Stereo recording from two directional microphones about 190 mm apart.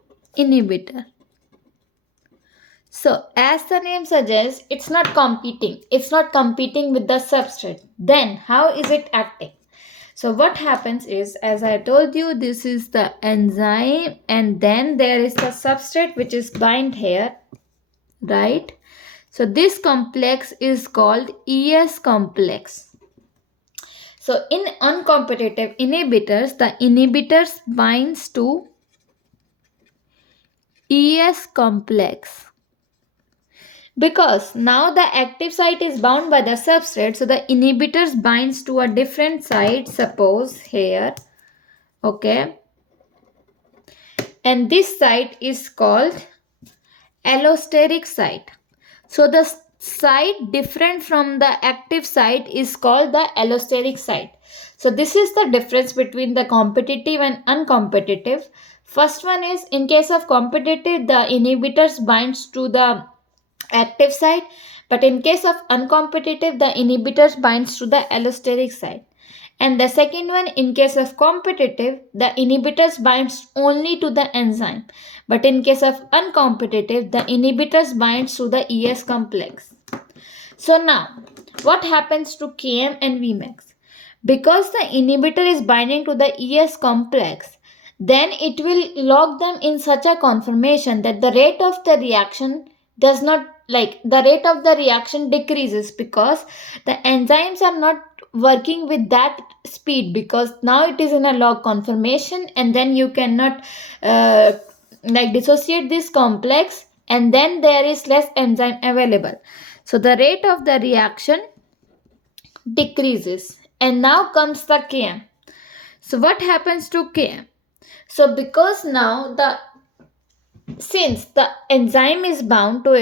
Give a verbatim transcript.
inhibitor. So, as the name suggests, it's not competing. It's not competing with the substrate. Then, how is it acting? So, what happens is, as I told you, this is the enzyme, and then there is the substrate which is bind here, right? So, this complex is called E S complex. So, in uncompetitive inhibitors, the inhibitors binds to E S complex. Because now the active site is bound by the substrate, so the inhibitors binds to a different site, suppose here, okay, and this site is called allosteric site. So the site different from the active site is called the allosteric site. So this is the difference between the competitive and uncompetitive. First one is, in case of competitive, the inhibitors binds to the active site, but in case of uncompetitive, the inhibitors binds to the allosteric site. And the second one, in case of competitive, the inhibitors binds only to the enzyme, but in case of uncompetitive, the inhibitors binds to the E S complex. So now, what happens to K M and V max? Because the inhibitor is binding to the E S complex, then it will lock them in such a conformation that the rate of the reaction does not, like the rate of the reaction decreases, because the enzymes are not working with that speed, because now it is in a log conformation, and then you cannot uh, like dissociate this complex, and then there is less enzyme available. So the rate of the reaction decreases, and now comes the K M. So what happens to K M? So because now the since the enzyme is bound to it,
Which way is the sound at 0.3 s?
55° left (ahead or behind).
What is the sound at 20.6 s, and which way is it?
A woman's voice, 50° left (ahead or behind).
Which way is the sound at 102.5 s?
35° left (ahead or behind).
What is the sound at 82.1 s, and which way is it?
A woman's voice, 25° left (ahead or behind).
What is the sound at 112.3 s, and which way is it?
A woman's voice, 25° left (ahead or behind).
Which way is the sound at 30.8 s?
50° left (ahead or behind).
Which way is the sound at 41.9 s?
50° left (ahead or behind).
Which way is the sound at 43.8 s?
45° left (ahead or behind).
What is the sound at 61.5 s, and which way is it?
Speech, 30° left (ahead or behind).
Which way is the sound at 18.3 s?
55° left (ahead or behind).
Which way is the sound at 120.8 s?
30° left (ahead or behind).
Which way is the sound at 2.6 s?
55° left (ahead or behind).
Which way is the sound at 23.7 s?
30° left (ahead or behind).